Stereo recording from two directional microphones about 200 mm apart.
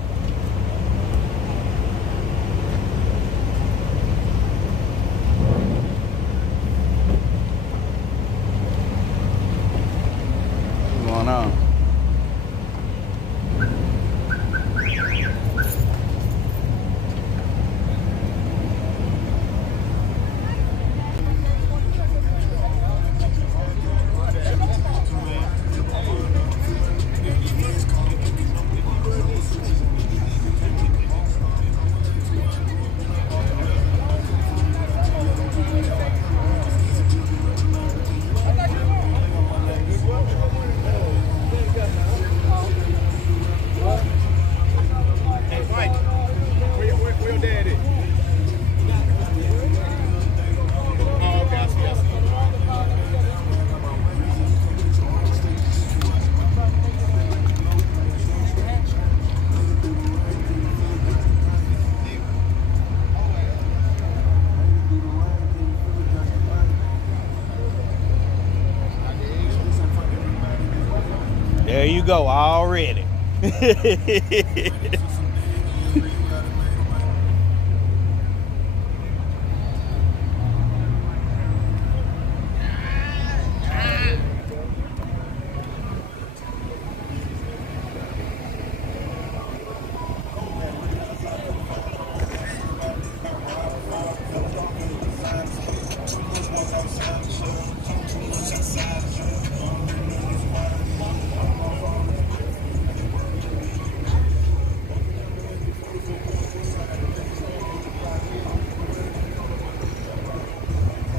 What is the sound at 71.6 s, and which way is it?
Speech, centre (ahead or behind).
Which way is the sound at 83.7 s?
50° right (ahead or behind).